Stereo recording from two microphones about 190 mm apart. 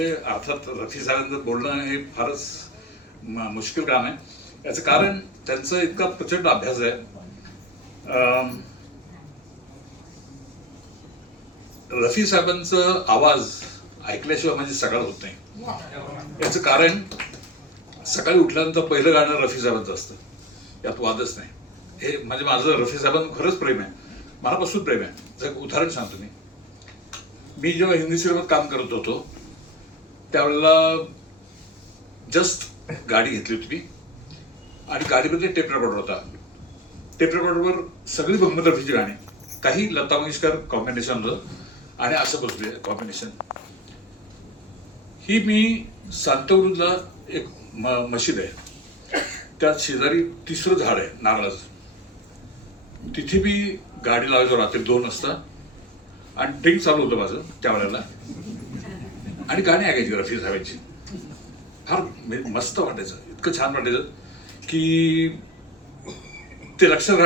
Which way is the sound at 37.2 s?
60° left (ahead or behind).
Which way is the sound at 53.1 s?
65° left (ahead or behind).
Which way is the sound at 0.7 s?
55° left (ahead or behind).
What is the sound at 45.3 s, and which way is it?
Speech, 70° left (ahead or behind).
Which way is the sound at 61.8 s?
65° left (ahead or behind).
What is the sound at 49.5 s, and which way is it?
Speech, 65° left (ahead or behind).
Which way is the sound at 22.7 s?
55° left (ahead or behind).